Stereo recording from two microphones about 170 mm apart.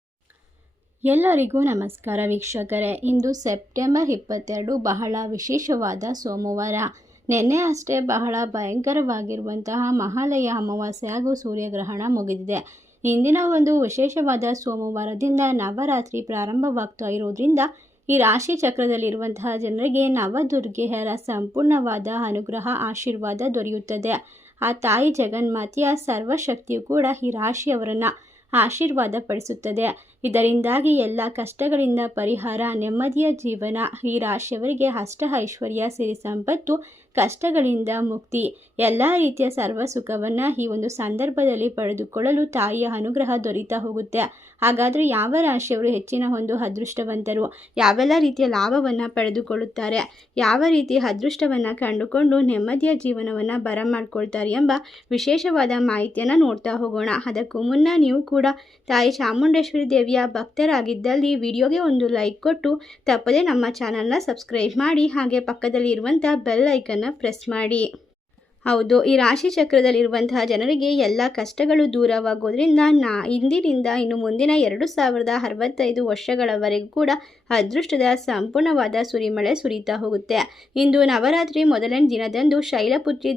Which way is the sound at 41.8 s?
15° right (ahead or behind).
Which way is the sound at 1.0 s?
10° right (ahead or behind).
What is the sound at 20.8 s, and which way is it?
A woman's voice, 15° right (ahead or behind).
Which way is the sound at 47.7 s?
Centre (ahead or behind).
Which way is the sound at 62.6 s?
Centre (ahead or behind).